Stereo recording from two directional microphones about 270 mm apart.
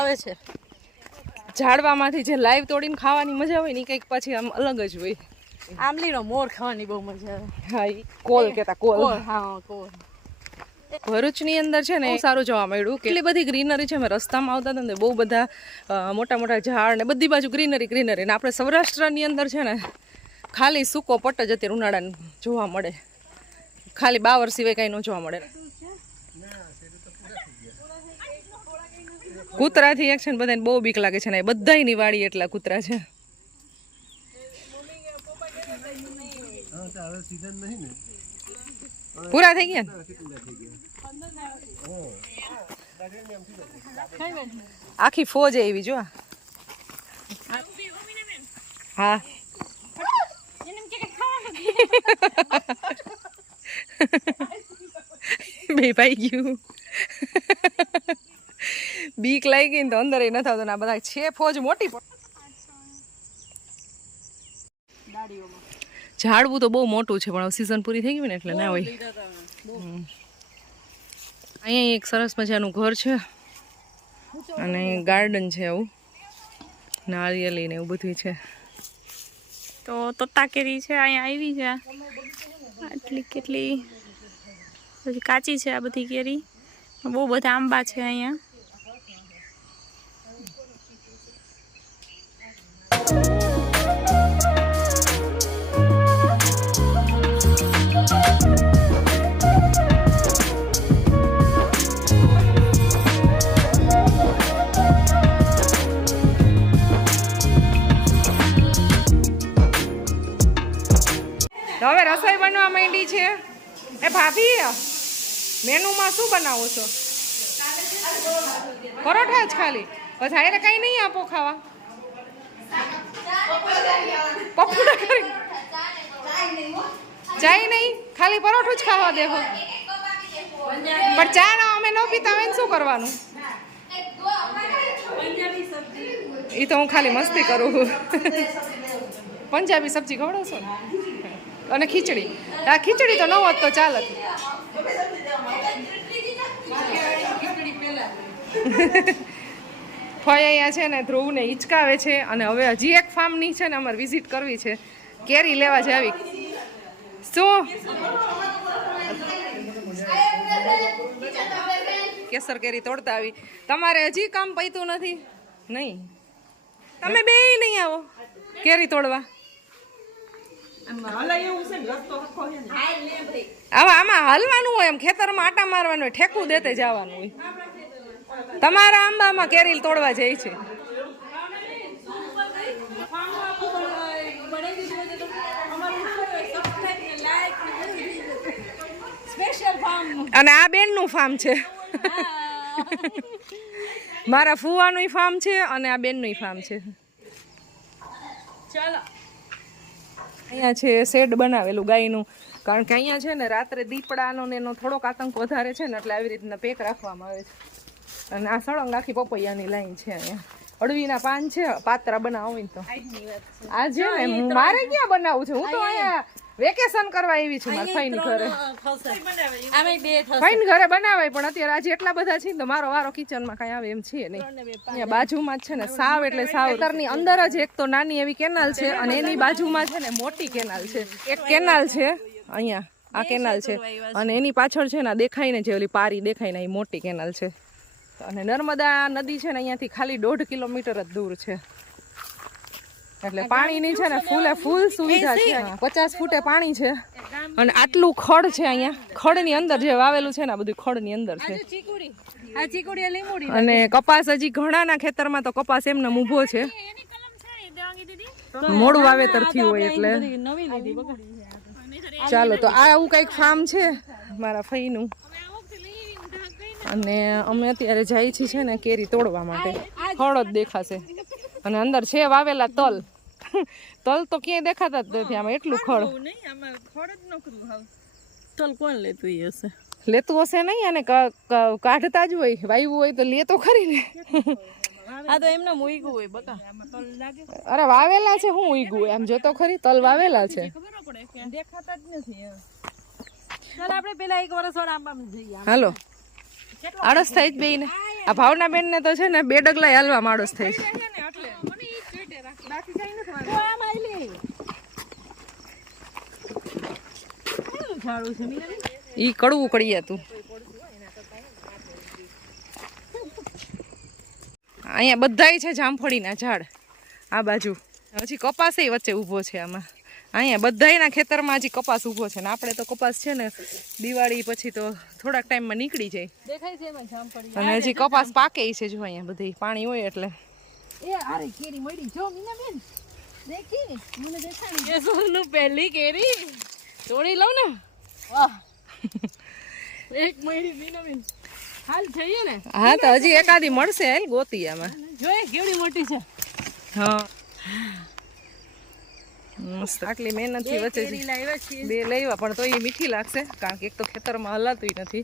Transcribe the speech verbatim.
આવે છે ઝાડવામાંથી જે લાઈવ તોડીને ખાવાની મજા હોય ને કંઈક પછી આમ અલગ જ હોય. આમલીનો મોર ખાવાની બહુ મજા આવે. હા ઈ કોલ કેતા કોલ. હા કોલ. ભરૂચની અંદર છે ને સારું જોવા મળ્યું કેટલી બધી ગ્રીનરી છે. અમે રસ્તામાં આવતા હતા ને બહુ બધા મોટા મોટા ઝાડ ને બધી બાજુ ગ્રીનરી ગ્રીનરી ને આપણે સૌરાષ્ટ્રની અંદર છે ને ખાલી સૂકો પટ્ટ જ અત્યારે ઉનાળાને જોવા મળે. ખાલી બાવર સિવાય કાંઈ ન જોવા મળે. કૂતરાથી એક છે ને બધાને બહુ બીક લાગે છે ને બધાની વાડી એટલા કૂતરા છે. પૂરા થઈ ગયા આખી ફોજ એવી જો. હા બે ભાઈ ગયું બીક લાગી ગઈ ને તો અંદર નથી આવતો ને આ બધા છે ફોજ મોટી. ઝાડવું તો બહુ મોટું છે પણ સીઝન પૂરી થઈ ગઈ ને એટલે ના હોય. અહીંયા એક સરસ મજાનું ઘર છે અને ગાર્ડન છે એવું નારિયેલી ને એવું બધું છે. તો તોતા કેરી છે અહીંયા આવી છે આટલી કેટલી પછી કાચી છે આ બધી કેરી. બહુ બધા આંબા છે અહીંયા. હવે રસોઈ બનવા માંડી છે. એ ભાભી મેનુમાં શું બનાવો છો? પરોઠા જ ખાલી? પછી હારે કઈ નહીં આપો ખાવા? પપોડા કરી ચાય નહીં ખાલી પરોઠું જ ખાવા દેવો. પણ ચા ના અમે ન પીતા હોય ને શું કરવાનું? એ તો હું ખાલી મસ્તી કરું. પંજાબી સબ્જી ખવડાવશો ને અને ખીચડી. આ ખીચડી તો ન હોત તો ચાલત. ફઈ અહીંયા છે ને ધ્રુવને હિંચકાવે છે અને હવે હજી એક ફાર્મની છે ને અમારે વિઝિટ કરવી છે. કેરી લેવા જાવી. શું કેસર કેરી તોડતા આવી. તમારે હજી કામ પૈતું નથી? નહીં તમે બે નહીં આવો કેરી તોડવા? આમાં હલવાનું હોય એમ ખેતરમાં આટા મારવાનું હોય ઠેકું દેતે જવાનું હોય. તમારા આંબામાં કેરી તોડવા જાય છે. અને આ બેન નું ફાર્મ છે. મારા ફુવાનું ફાર્મ છે અને આ બેન નું ફાર્મ છે. ચાલો અહીંયા છે શેડ બનાવેલું ગાયનું, કારણ કે અહીંયા છે ને રાત્રે દીપડાનો ને એનો થોડોક આતંક વધારે છે ને એટલે આવી રીતના પેક રાખવામાં આવે છે. અને આ સળંગ આખી પપૈયાની લાઈન છે. અહીંયા અડવીના પાન છે, પાત્રા બનાવો હોય તો આજે ને હું મારે ક્યાં બનાવું છું, હું તો અહીંયા વેકેશન કરવા આવી છું મારા ફાઈન ઘરે. ફાઈન ઘરે બનાવાય પણ અત્યારે આજે એટલા બધા છે તો મારો વારો કિચનમાં કઈ આવે એમ છે નહીં. અહીંયા બાજુમાં જ છે ને સાવ એટલે સાવ ખેતરની અંદર જ એક તો નાની એવી કેનાલ છે અને એની બાજુમાં છે ને મોટી કેનાલ છે. એક કેનાલ છે અહીંયા, આ કેનાલ છે અને એની પાછળ છે ને દેખાય ને જે ઓલી પારી દેખાય ને એ મોટી કેનાલ છે. અને નર્મદા નદી છે ને અહીંયાથી ખાલી દોઢ કિલોમીટર જ દૂર છે. એટલે પાણીની છે ને ફૂલે ફૂલ સુવિધા છે. પચાસ ફૂટે પાણી છે અને આટલું ખડ છે અહીંયા. ખડની અંદર જે વાવેલું છે ને આ બધું ખડની અંદર છે. અને કપાસ હજી ઘણાના ખેતરમાં તો કપાસ એમને ઊભો છે, મોડું વાવેતર થયું હોય એટલે. ચાલો તો આ આવું કઈક ફાર્મ છે મારા ફઈનું. અને અમે અત્યારે જાય છીએ છે ને કેરી તોડવા માટે. ફળ જ દેખાશે અને અંદર છે વાવેલા તલ. તલ તો ક્યાંય દેખાતા જ નથી આમાં, એટલું ખડ. તલ કોણ લેતું હશે? લેતું હશે નહીં, અને કાઢતા જ હોય. વાવ્યું હોય તો લે તો ખરી ને. આ તો એમને ઉઈગું હોય બકા. અરે વાવેલા છે, હું ઉઈગું હોય આમ જોતો ખરી. તલ વાવેલા છે, દેખાતા જ નથી. ચાલ આપણે પેલા એક વર્ષ વાળા આંબામાં જઈએ. હાલો આળસ થાય જ બેને. આ ભાવના બેન ને તો છે ને બે ડગલા હાલવા આળસ થાય છે. ઈ કડવું કડિયા તું. અહીંયા બધાય છે જામફળીના ઝાડ. આ બાજુ હજી કપાસ વચ્ચે ઊભો છે. આમાં અહીંયા બધાયના ખેતરમાં હજી કપાસ ઊભો છે ને આપણે તો કપાસ છે ને દિવાળી પછી તો થોડાક ટાઈમમાં નીકળી જાય. દેખાય છે એમાં જામફળી. અને હજી કપાસ પાકે છે જો અહીંયા બધી પાણી હોય એટલે. એ આરે કેરી મળી જો મીના બેન. દેખી મને દેખાણી. એ સોનું પહેલી કેરી તોડી લઉં ને. વાહ એક મળી મીના બેન. હાલ જઈએ ને. હા તો હજી એકાદી મળશે. હાલ ગોતી આમાં જોઈ કેવડી મોટી છે. હા મસ્ત. આટલી મહેનત થી વચ્ચે બે લાવ્યા પણ તો એ મીઠી લાગશે કારણ કે એક તો ખેતરમાં હલાતું નથી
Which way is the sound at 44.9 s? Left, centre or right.
Centre.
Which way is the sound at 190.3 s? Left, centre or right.
Centre.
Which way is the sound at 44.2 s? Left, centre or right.
Centre.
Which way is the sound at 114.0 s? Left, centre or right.
Centre.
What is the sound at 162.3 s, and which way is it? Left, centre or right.
A woman's voice, centre.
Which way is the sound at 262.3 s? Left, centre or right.
Centre.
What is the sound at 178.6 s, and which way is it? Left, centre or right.
A man's voice, centre.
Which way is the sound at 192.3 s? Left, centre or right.
Left.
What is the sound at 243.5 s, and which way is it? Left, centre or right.
Speech, centre.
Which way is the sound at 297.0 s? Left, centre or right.
Centre.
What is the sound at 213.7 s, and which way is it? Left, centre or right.
A woman's voice, centre.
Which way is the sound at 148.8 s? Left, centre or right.
Centre.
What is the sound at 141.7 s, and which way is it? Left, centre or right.
A woman's voice, centre.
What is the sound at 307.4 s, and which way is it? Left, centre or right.
Dog, centre.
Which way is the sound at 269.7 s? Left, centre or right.
Centre.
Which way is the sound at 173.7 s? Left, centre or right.
Centre.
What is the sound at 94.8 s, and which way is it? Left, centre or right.
Music, centre.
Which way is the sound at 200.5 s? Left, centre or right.
Centre.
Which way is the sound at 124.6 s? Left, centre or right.
Centre.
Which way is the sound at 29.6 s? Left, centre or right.
Centre.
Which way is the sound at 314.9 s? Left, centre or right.
Centre.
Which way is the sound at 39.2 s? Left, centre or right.
Centre.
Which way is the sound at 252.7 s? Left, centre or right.
Centre.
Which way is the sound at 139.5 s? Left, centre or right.
Centre.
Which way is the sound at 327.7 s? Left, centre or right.
Centre.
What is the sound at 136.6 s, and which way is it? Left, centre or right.
A woman's voice, centre.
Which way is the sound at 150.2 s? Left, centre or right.
Centre.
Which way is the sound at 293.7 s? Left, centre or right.
Centre.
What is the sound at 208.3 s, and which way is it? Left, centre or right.
Speech, centre.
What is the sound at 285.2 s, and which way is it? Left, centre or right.
A man's voice, right.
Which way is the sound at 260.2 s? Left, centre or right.
Left.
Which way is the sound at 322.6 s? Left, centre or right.
Right.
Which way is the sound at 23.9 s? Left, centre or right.
Centre.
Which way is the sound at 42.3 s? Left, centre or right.
Left.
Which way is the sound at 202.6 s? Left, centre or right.
Centre.